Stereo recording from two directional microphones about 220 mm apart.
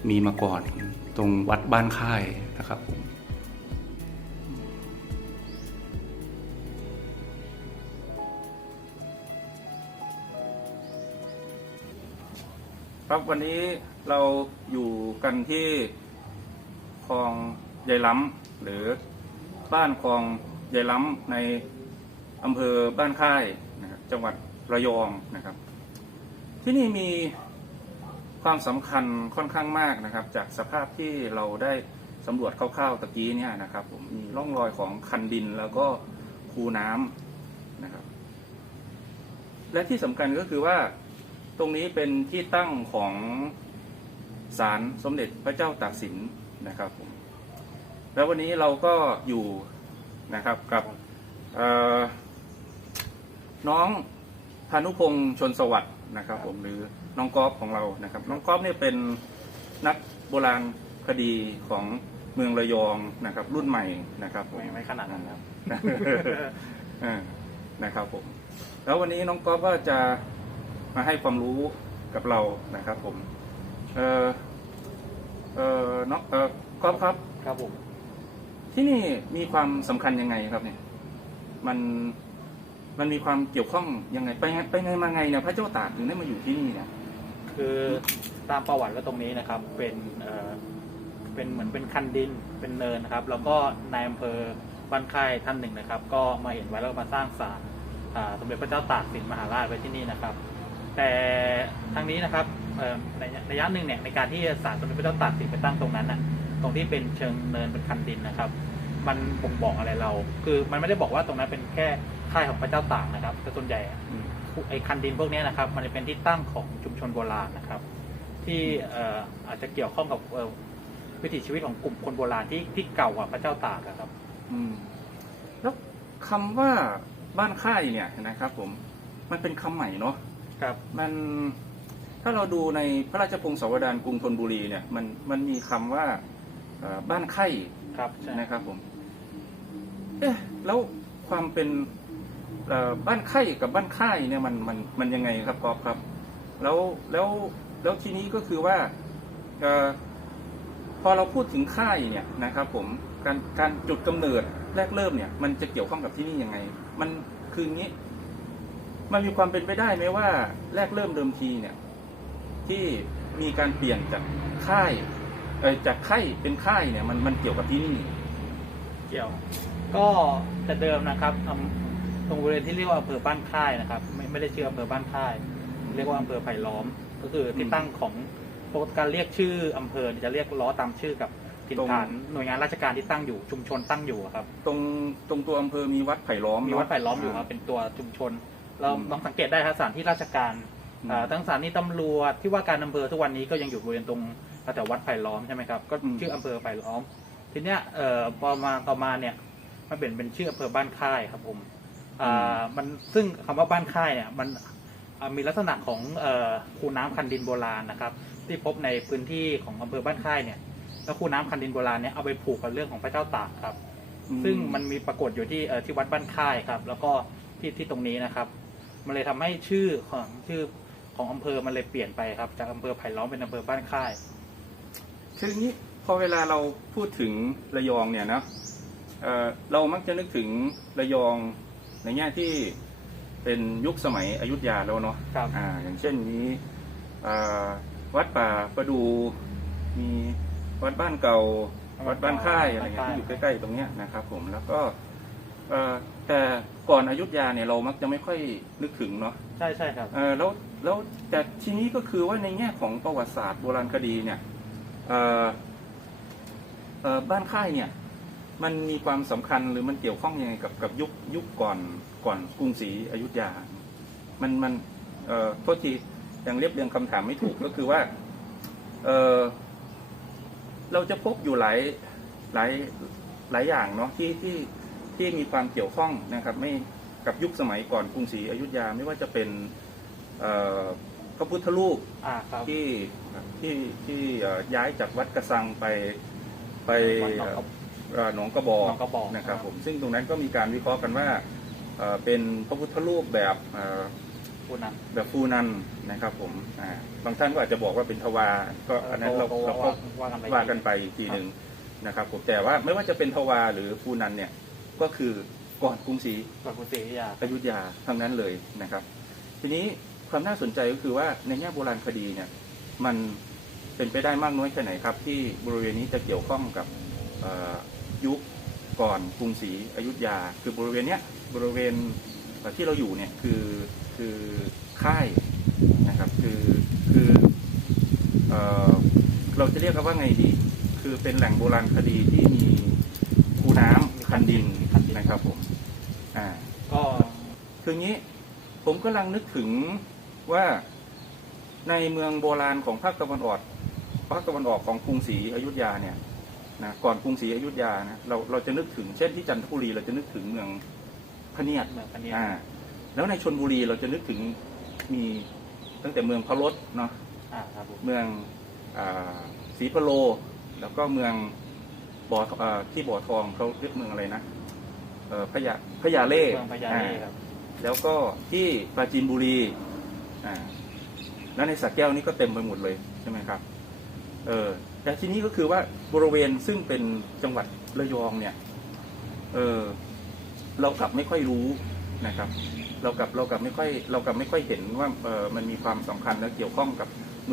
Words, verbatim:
มีมาก่อนตรงวัดบ้านค่ายนะครับผมครับวันนี้เราอยู่กันที่คลองยายล้ำหรือบ้านคลองยายล้ำในอำเภอบ้านค่ายนะครับจังหวัดระยองนะครับที่นี่มีความสำคัญค่อนข้างมากนะครับจากสภาพที่เราได้สำรวจคร่าวๆตะกี้เนี่ยนะครับผมมีร่องรอยของคันดินแล้วก็คูน้ำนะครับและที่สำคัญก็คือว่าตรงนี้เป็นที่ตั้งของศาลสมเด็จพระเจ้าตากสินนะครับผมแล้ววันนี้เราก็อยู่นะครับกับน้องพานุพงษ์ชนสวัสดิ์นะครับผมหรือน้องก๊อฟของเรานะครับน้องก๊อฟเนี่ยเป็นนักโบราณคดีของเมืองระยองนะครับรุ่นใหม่นะครับผมไม่ขนาดนั้นครับนะครับผมแล้ววันนี้น้องก๊อฟก็จะมาให้ความรู้กับเรานะครับผมเอ่อเอ่อน้องเอ่อก๊อฟครับครับผมที่นี่มีความสำคัญยังไงครับเนี่ยมันมันมีความเกี่ยวข้องยังไงไปไงไปไงมาไงเนี่ยพระเจ้าตากถึงได้มาอยู่ที่นี่เนี่ยคือตามประวัติแล้วตรงนี้นะครับเป็นเอ่อเป็นเหมือนเป็นคันดินเป็นเนินนะครับแล้วก็นายอำเภอบ้านค่ายท่านหนึ่งนะครับก็มาเห็นไว้แล้วมาสร้างศาลสมเด็จพระเจ้าตากสินมหาราชไว้ที่นี่นะครับแต่ทางนี้นะครับในระยะหนึ่งเนี่ยในการที่ศาลสมเด็จพระเจ้าตากสินไปตั้งตรงนั้นนะตรงที่เป็นเชิงเนินเป็นคันดินนะครับมันบ่งบอกอะไรเราคือมันไม่ได้บอกว่าตรงนั้นเป็นแค่ค่ายของพระเจ้าตากนะครับแต่ส่วนใหญ่ไอ้คันดินพวกนี้นะครับมันจะเป็นที่ตั้งของชุมชนโบราณนะครับที่อาจจะเกี่ยวข้องกับวิถีชีวิตของกลุ่มคนโบราณที่ที่เก่ากว่าพระเจ้าตากครับอืมแล้วคำว่าบ้านค่ายเนี่ยนะครับผมมันเป็นคำใหม่เนาะครับมันถ้าเราดูในพระราชพงศาวดารกรุงธนบุรีเนี่ยมันมันมีคำว่าบ้านค่ายครับนะครับผมเอ๊ะแล้วความเป็นบ้านค่ายกับบ้านค่ายเนี่ยมันมันมันยังไงครับก๊อฟครับแล้วแล้วแล้วทีนี้ก็คือว่าพอเราพูดถึงค่ายเนี่ยนะครับผมการการจุดกำเนิดแรกเริ่มเนี่ยมันจะเกี่ยวข้องกับที่นี่ยังไงมันคืออย่างนี้มันมีความเป็นไปได้ไหมว่าแรกเริ่มเดิมทีเนี่ยที่มีการเปลี่ยนจากค่ายเอ่อจากค่ายเป็นค่ายเนี่ยมันมันเกี่ยวกับที่นี่เกี่ยวก็แต่เดิมนะครับตรงบริเวณที่เรียกว่าอำเภอบ้านค่ายนะครับไม่ไม่ได้ชื่ออำเภอบ้านค่ายเรียกว่าอำเภอไผ่ล้อมก็คือที่ตั้งของการเรียกชื่ออำเภอจะเรียกล้อตามชื่อกับถิ่นฐานหน่วยงานราชการที่ตั้งอยู่ชุมชนตั้งอยู่ครับตรงตรงตัวอำเภอมีวัดไผ่ล้อมมีวัดไผ่ล้อมอยู่ครับเป็นตัวชุมชนเราลองสังเกตได้ครับสถานที่ราชการทั้งสถานีตำรวจที่ว่าการอำเภอทุกวันนี้ก็ยังอยู่บริเวณตรงแถววัดไผ่ล้อมใช่ไหมครับก็ชื่ออำเภอไผ่ล้อมทีเนี้ยเอ่อพอมาต่อมาเนี่ย มันเป็นเป็นชื่ออำเภอบ้านค่ายครับผมอ่ามันซึ่งคำว่าบ้านค่ายเนี่ยมันมีลักษณะของเอ่อคูน้ำคันดินโบราณนะครับที่พบในพื้นที่ของอำเภอบ้านค่ายเนี่ยแล้วคูน้ำคันดินโบราณเนี่ยเอาไปผูกกับเรื่องของพระเจ้าตากครับซึ่งมันมีปรากฏอยู่ที่เอ่อที่วัดบ้านค่ายครับแล้วก็ที่ที่ตรงนี้นะครับมันเลยทำให้ชื่อของชื่อของอำเภอมันเลยเปลี่ยนไปครับจากอำเภอไผ่ล้อมเป็นอำเภอบ้านค่ายคืออย่างนี้พอเวลาเราพูดถึงระยองเนี่ยนะเอ่อเรามักจะนึกถึงระยองในแง่ที่เป็นยุคสมัยอยุธยาแล้วเนาะอ่าอย่างเช่นนี้วัดป่าประดูมีวัดบ้านเก่าวัดบ้านค่ายอะไรเงี้ยที่อยู่ใกล้ๆตรงเนี้ยนะครับผมแล้วก็แต่ก่อนอยุธยาเนี่ยเรามักจะไม่ค่อยนึกถึงเนาะใช่ใช่ครับเออแล้วแล้วแต่ทีนี้ก็คือว่าในแง่ของประวัติศาสตร์โบราณคดีเนี่ยบ้านค่ายเนี่ยมันมีความสำคัญหรือมันเกี่ยวข้องยังไงกับกับยุคยุคก่อนก่อนกรุงศรีอยุธยามันมันเอ่อโทษทียังเรียบเรียงคำถามไม่ถูกก็คือว่าเออเราจะพบอยู่หลายหลายหลายอย่างเนาะที่ที่ที่มีความเกี่ยวข้องนะครับไม่กับยุคสมัยก่อนกรุงศรีอยุธยาไม่ว่าจะเป็นเอ่อพระพุทธรูปที่ที่ที่ย้ายจากวัดกระสังไปไปหนองกระบอกนะครับผมซึ่งตรงนั้นก็มีการวิเคราะห์กันว่าเป็นพระพุทธรูปแบบฟูนันแบบฟูนันนะครับผมบางท่านก็อาจจะบอกว่าเป็นทวาก็อันนั้นเราเราก็ว่ากันไปอีกทีหนึ่งนะครับผมแต่ว่าไม่ว่าจะเป็นทวาหรือฟูนันเนี่ยก็คือก่อนกรุงศรีก่อนกรุงศรีอยุธยาทั้งนั้นเลยนะครับทีนี้ความน่าสนใจก็คือว่าในแง่โบราณคดีเนี่ยมันเป็นไปได้มากน้อยแค่ไหนครับที่บริเวณนี้จะเกี่ยวข้องกับยุคก่อนกรุงศรีอยุธยาคือบริเวณเนี้ยบริเวณที่เราอยู่เนี่ยคือคือค่ายนะครับคือคือเอ่อเราจะเรียกกันว่าไงดีคือเป็นแหล่งโบราณคดีที่มีคูน้ำคันดินนะครับผมอ่าก็คืองี้ผมกำลังนึกถึงว่าในเมืองโบราณของภาคตะวันออกภาคตะวันออกของกรุงศรีอยุธยาเนี่ยนะก่อนกรุงศรีอยุธยานะเราเราจะนึกถึงเช่นที่จันทบุรีเราจะนึกถึงเมืองพะเนียดอ่าแล้วในชลบุรีเราจะนึกถึงมีตั้งแต่เมืองพะรดเนาะเมืองศรีพะโลแล้วก็เมืองบ่อที่บ่อทองเขาเรียกเมืองอะไรนะพญาพญาเล่แล้วก็ที่ปราจีนบุรีอ่าแล้วในสระแก้วนี่ก็เต็มไปหมดเลยใช่ไหมครับเออแต่ที่นี้ก็คือว่าบริเวณซึ่งเป็นจังหวัดระยองเนี่ยเออเรากลับไม่ค่อยรู้นะครับเรากลับเรากลับไม่ค่อยเรากลับไม่ค่อยเห็นว่าเออมันมีความสำคัญและเกี่ยวข้องกับ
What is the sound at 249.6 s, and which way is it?
Speech, 10° left (ahead or behind).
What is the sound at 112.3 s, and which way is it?
Speech, 10° left (ahead or behind).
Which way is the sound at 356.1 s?
15° right (ahead or behind).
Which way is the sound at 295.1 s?
15° right (ahead or behind).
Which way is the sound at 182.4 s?
10° left (ahead or behind).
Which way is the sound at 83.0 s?
15° right (ahead or behind).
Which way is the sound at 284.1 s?
15° right (ahead or behind).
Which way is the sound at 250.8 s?
10° right (ahead or behind).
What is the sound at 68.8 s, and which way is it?
A man's voice, 15° right (ahead or behind).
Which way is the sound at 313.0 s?
20° right (ahead or behind).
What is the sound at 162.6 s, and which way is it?
Speech, 15° right (ahead or behind).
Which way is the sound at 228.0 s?
15° right (ahead or behind).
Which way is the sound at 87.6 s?
10° left (ahead or behind).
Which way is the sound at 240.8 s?
10° right (ahead or behind).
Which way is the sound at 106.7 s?
10° left (ahead or behind).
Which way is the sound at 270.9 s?
15° right (ahead or behind).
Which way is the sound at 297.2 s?
15° right (ahead or behind).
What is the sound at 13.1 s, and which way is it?
Speech, 15° right (ahead or behind).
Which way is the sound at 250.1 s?
10° right (ahead or behind).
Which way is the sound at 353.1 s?
15° right (ahead or behind).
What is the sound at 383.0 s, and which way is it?
Speech, 15° right (ahead or behind).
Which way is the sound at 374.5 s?
15° right (ahead or behind).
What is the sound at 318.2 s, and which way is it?
Speech, 10° right (ahead or behind).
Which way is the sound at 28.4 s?
15° right (ahead or behind).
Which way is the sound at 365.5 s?
15° right (ahead or behind).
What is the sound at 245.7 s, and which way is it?
Speech, 10° right (ahead or behind).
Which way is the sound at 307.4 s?
15° right (ahead or behind).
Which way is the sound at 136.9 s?
15° right (ahead or behind).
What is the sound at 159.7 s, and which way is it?
Speech, 15° right (ahead or behind).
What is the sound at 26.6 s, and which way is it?
Speech, 15° right (ahead or behind).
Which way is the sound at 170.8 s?
10° left (ahead or behind).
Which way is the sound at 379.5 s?
10° right (ahead or behind).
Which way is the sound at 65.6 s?
15° right (ahead or behind).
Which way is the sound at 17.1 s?
15° right (ahead or behind).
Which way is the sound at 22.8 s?
15° right (ahead or behind).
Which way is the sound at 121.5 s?
5° left (ahead or behind).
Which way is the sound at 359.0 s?
15° right (ahead or behind).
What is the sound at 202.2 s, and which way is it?
Speech, 5° left (ahead or behind).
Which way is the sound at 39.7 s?
15° right (ahead or behind).